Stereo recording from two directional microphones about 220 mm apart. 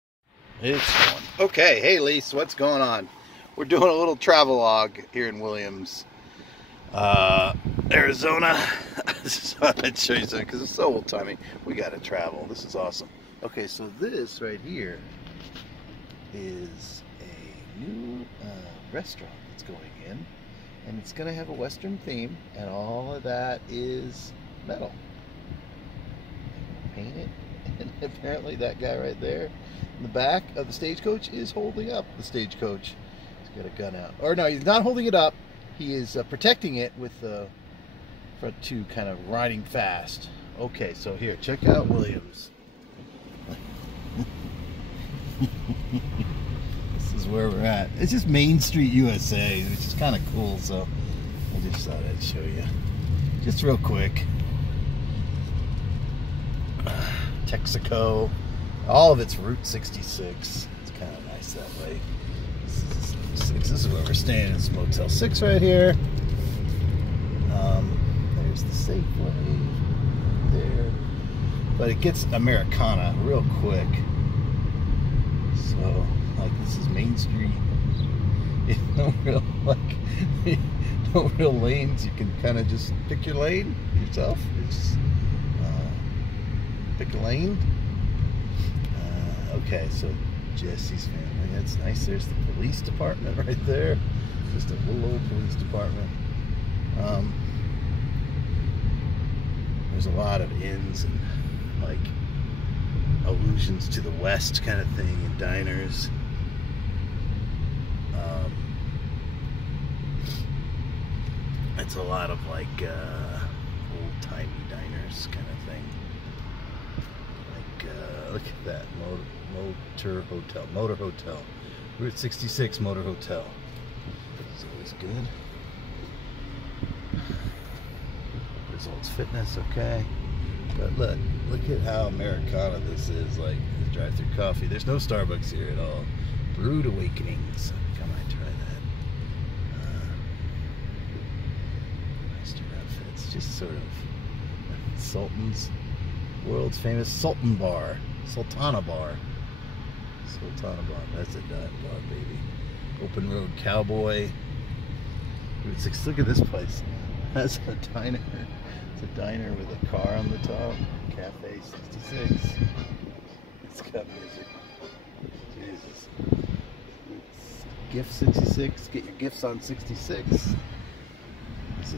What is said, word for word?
It's going. Okay, hey Lise, what's going on? We're doing a little travelogue here in Williams, uh, Arizona. So I thought I'd show you something because it's so old timey. We got to travel. This is awesome. Okay, so this right here is a new uh, restaurant that's going in, and it's going to have a Western theme, and all of that is metal. Paint it, and apparently that guy right there in the back of the stagecoach is holding up the stagecoach. He's got a gun out, or no, he's not holding it up. He is uh, protecting it with the front two, kind of riding fast. Okay, so here, check out Williams. This is where we're at. It's just Main Street, U S A, which is kind of cool. So I just thought I'd show you, just real quick. Texaco, all of it's Route sixty-six. It's kind of nice that way. This is, this is where we're staying. It's Motel six right here. Um, there's the Safeway there, but it gets Americana real quick. So, like, this is Main Street. It's no real like no real lanes. You can kind of just pick your lane yourself. It's Pick a lane. Uh, okay, so Jesse's family. That's nice. There's the police department right there. Just a little old police department. Um, there's a lot of inns and like allusions to the West kind of thing, and diners. Um, it's a lot of like uh, old-timey diners kind of thing. Uh, look at that motor, motor hotel, motor hotel, Route sixty-six motor hotel. It's always good. Results Fitness, okay. But look, look at how Americana this is. Like the drive-through coffee. There's no Starbucks here at all. Brewed Awakenings. I think I might try that. Uh, nice outfits. Just sort of Sultan's. World's famous Sultan Bar, Sultana Bar, Sultana Bar. That's a dive bar, baby. Open Road Cowboy. Look at this place. That's a diner. It's a diner with a car on the top. Cafe sixty-six. It's got music. Jesus. It's Gift sixty-six. Get your gifts on sixty-six.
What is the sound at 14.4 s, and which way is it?
Speech, 10° left (ahead or behind).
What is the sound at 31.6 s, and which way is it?
A man's voice, 25° left (ahead or behind).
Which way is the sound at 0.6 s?
5° right (ahead or behind).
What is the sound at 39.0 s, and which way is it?
A man's voice, 20° left (ahead or behind).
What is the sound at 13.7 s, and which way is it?
Speech, 35° left (ahead or behind).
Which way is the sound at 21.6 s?
10° left (ahead or behind).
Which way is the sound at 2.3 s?
15° left (ahead or behind).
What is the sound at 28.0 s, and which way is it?
A man's voice, 25° left (ahead or behind).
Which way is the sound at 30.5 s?
15° left (ahead or behind).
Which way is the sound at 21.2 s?
10° left (ahead or behind).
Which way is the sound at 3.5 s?
Centre (ahead or behind).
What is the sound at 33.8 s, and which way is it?
A man's voice, 20° left (ahead or behind).